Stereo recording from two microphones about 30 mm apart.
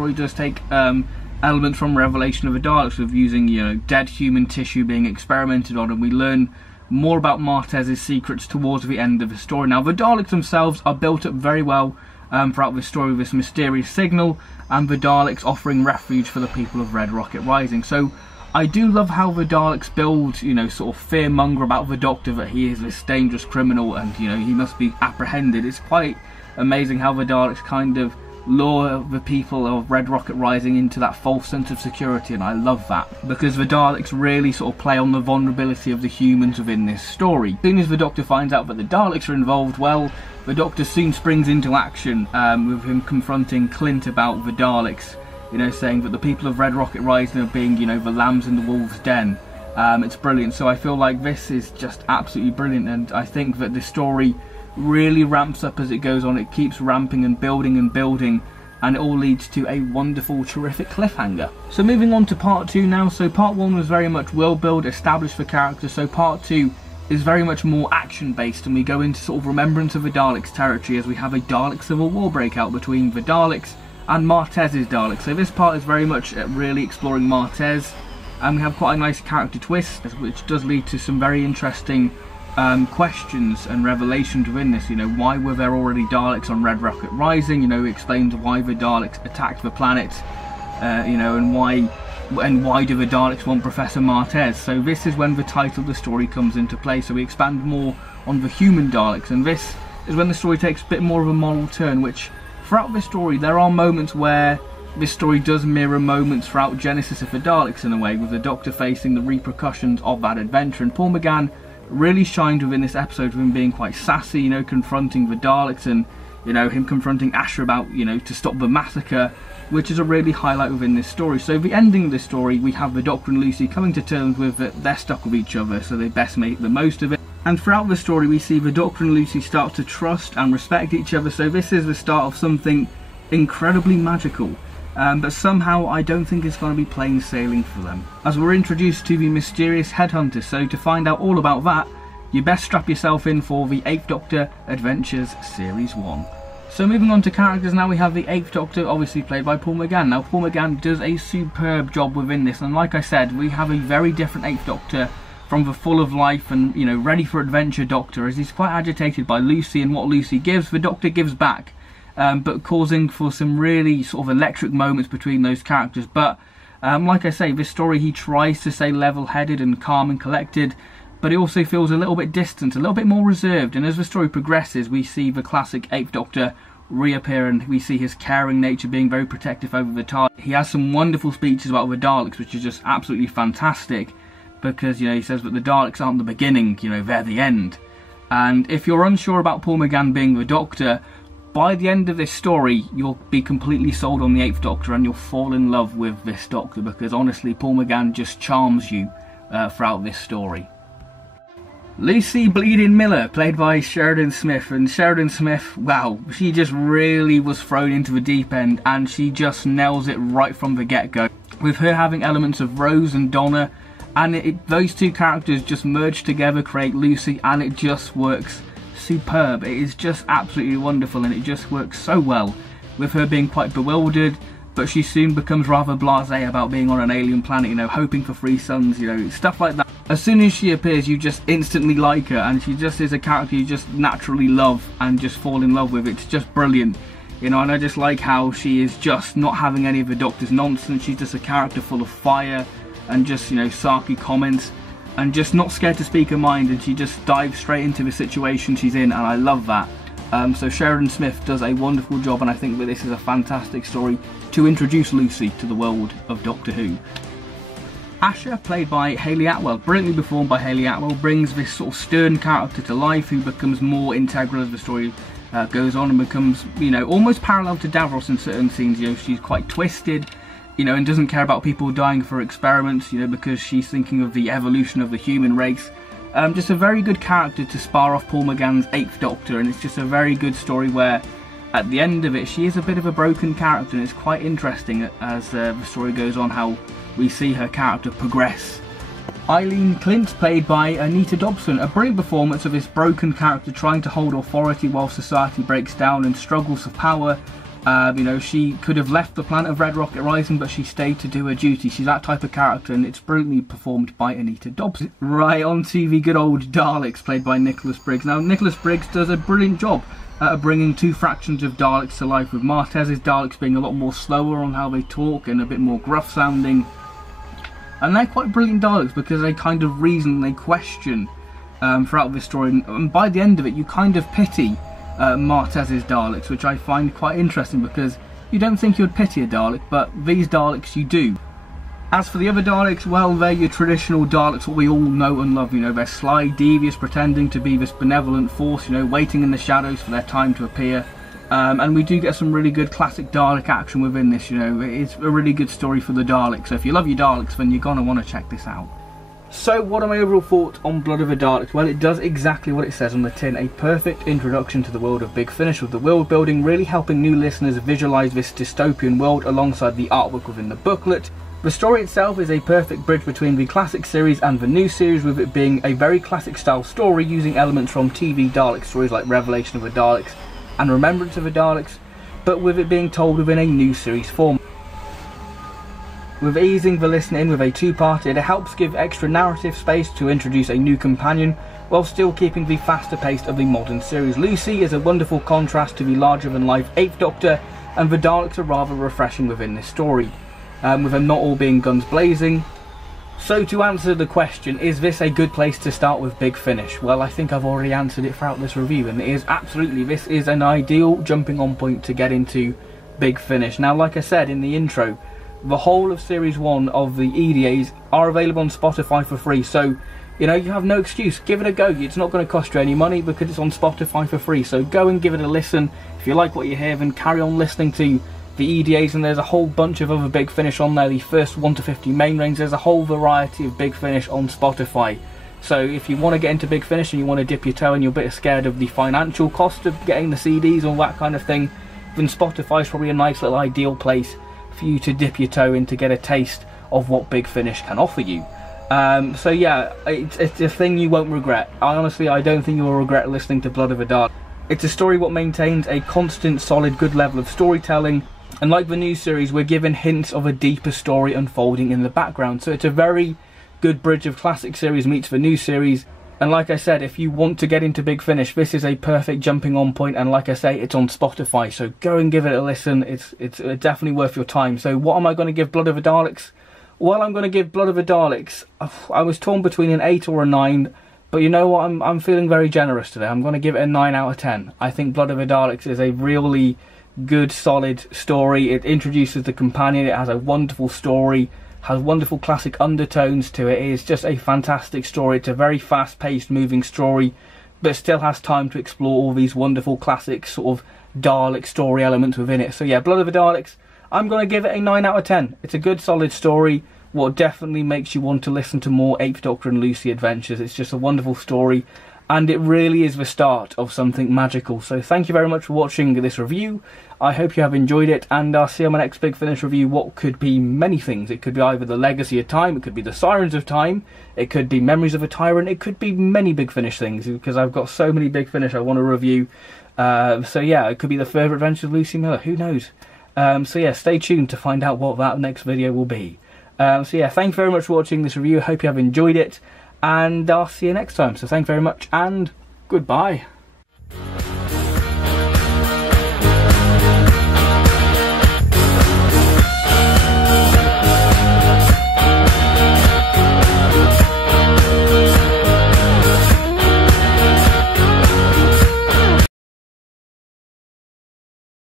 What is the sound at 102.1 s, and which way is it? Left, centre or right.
Music, centre.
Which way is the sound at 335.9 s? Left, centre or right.
Centre.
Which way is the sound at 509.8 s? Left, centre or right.
Centre.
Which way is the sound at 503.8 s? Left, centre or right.
Centre.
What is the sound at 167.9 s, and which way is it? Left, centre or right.
Speech, centre.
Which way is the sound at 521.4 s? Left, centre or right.
Right.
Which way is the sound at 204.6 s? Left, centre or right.
Centre.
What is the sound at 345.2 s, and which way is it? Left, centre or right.
Speech, centre.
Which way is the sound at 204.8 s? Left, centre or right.
Centre.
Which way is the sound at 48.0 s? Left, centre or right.
Centre.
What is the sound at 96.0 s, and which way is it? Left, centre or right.
Speech, centre.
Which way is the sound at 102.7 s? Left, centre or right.
Centre.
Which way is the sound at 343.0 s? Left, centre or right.
Centre.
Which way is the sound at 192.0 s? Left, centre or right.
Centre.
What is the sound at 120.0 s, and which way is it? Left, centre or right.
Speech, centre.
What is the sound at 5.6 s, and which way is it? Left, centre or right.
Speech, centre.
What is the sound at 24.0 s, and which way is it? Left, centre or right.
Speech, centre.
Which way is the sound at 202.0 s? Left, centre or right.
Centre.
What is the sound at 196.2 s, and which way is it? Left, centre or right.
Speech, centre.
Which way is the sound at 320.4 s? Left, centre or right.
Centre.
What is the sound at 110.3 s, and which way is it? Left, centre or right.
Speech, centre.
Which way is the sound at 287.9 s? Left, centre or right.
Centre.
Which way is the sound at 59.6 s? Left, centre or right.
Centre.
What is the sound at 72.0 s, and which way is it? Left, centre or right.
Speech, centre.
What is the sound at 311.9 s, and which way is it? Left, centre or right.
Speech, centre.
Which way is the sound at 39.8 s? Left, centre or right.
Centre.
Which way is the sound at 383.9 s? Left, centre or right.
Centre.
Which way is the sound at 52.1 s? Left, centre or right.
Centre.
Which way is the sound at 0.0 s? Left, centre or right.
Centre.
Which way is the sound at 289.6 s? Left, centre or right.
Centre.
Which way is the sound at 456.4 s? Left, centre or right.
Centre.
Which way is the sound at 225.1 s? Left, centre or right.
Centre.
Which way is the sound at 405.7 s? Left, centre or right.
Right.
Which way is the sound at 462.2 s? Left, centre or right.
Centre.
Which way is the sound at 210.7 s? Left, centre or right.
Centre.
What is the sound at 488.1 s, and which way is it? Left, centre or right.
Speech, centre.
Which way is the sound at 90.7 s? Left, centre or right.
Centre.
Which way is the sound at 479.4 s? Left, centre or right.
Right.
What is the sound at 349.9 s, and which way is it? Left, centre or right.
Speech, centre.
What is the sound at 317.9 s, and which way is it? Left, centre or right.
Speech, centre.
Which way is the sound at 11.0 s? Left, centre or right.
Centre.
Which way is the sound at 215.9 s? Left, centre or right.
Centre.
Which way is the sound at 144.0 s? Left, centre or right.
Centre.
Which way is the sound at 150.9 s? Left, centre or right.
Centre.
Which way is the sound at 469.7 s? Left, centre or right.
Centre.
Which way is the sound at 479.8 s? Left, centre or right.
Centre.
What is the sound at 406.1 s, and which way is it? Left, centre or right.
Speech, centre.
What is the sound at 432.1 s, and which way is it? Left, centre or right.
Speech, centre.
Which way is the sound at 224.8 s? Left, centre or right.
Centre.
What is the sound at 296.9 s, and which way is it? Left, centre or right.
Speech, centre.